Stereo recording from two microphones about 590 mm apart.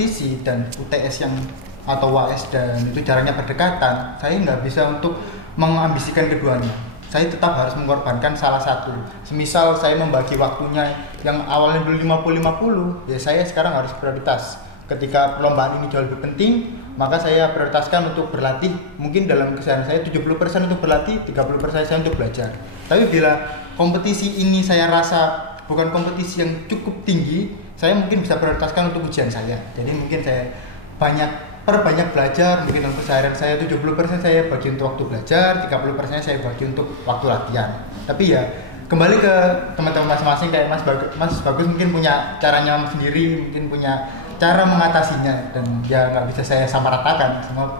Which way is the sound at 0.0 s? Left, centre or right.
Left.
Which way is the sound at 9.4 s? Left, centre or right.
Left.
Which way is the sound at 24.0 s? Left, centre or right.
Left.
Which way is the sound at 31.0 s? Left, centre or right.
Left.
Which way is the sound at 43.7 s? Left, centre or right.
Left.